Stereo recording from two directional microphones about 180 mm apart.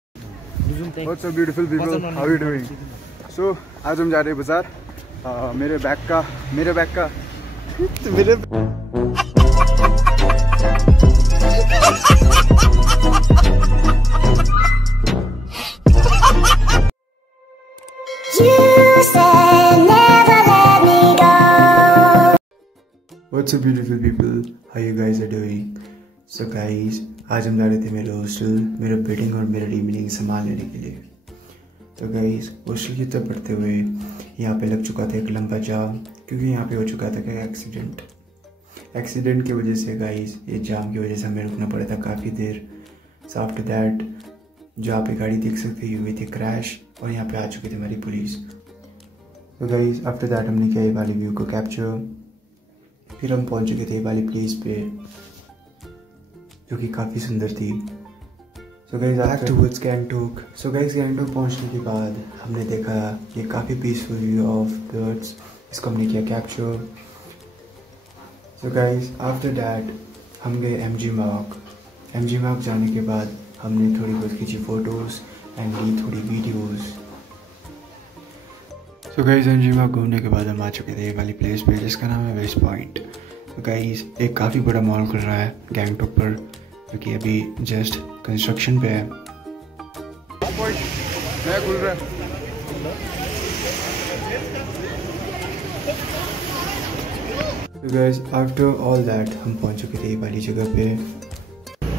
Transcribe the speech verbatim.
What's up beautiful people? How are you doing? So आज हम जा रहे हैं बाजार। uh, मेरे बैग का मेरे बैग का मेरे What's up beautiful people? How you guys are doing? So guys, आज हम जा रहे थे मेरे हॉस्टल मेरा वेडिंग और मेरा रीमिनिंग सामान लेने के लिए। तो गाइस हॉस्टल की तरफ बढ़ते हुए यहाँ पे लग चुका था एक लंबा जाम, क्योंकि यहाँ पे हो चुका था क्या एक्सीडेंट एक्सीडेंट की वजह से गाइस ये जाम की वजह से हमें रुकना पड़ा था काफ़ी देर। सो आफ्टर दैट जो आप गाड़ी देख सकते हैं हुई थी क्रैश और यहाँ पे आ चुकी थी हमारी पुलिस। तो गाइस आफ्टर दैट हमने किया ये वाली व्यू को कैप्चर, फिर हम पहुँच चुके थे ये वाली प्लेस पे जो कि काफ़ी सुंदर थी। So guys back towards Gangtok. So guys Gangtok पहुंचने के बाद हमने देखा ये काफ़ी पीसफुल व्यू ऑफ बर्ड्स, इसको हमने किया capture. So guys after that हम गए एम जी मार्ग। एम जी मार्ग जाने के बाद हमने थोड़ी बहुत खींची फ़ोटोज़ एंड ली थोड़ी videos. So guys M G मार्ग घूमने के बाद हम आ चुके थे ये वाली प्लेस पे जिसका नाम है वेस्ट पॉइंट। तो गाइस एक काफ़ी बड़ा मॉल खुल रहा है गैंगटॉक पर जो कि अभी जस्ट कंस्ट्रक्शन पे है। खुल रहा है तो गाइस आफ्टर ऑल दैट हम पहुंच चुके थे ये वाली जगह पे।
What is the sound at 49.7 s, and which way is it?
Speech, 15° right (ahead or behind).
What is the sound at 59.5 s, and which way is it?
Speech, 35° right (ahead or behind).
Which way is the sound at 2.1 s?
5° left (ahead or behind).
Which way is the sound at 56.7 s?
15° right (ahead or behind).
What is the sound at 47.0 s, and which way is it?
Speech, 60° right (ahead or behind).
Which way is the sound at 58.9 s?
25° right (ahead or behind).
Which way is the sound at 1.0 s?
10° left (ahead or behind).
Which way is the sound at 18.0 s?
Centre (ahead or behind).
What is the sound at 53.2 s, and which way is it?
Speech, 25° right (ahead or behind).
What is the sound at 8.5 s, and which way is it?
Music, centre (ahead or behind).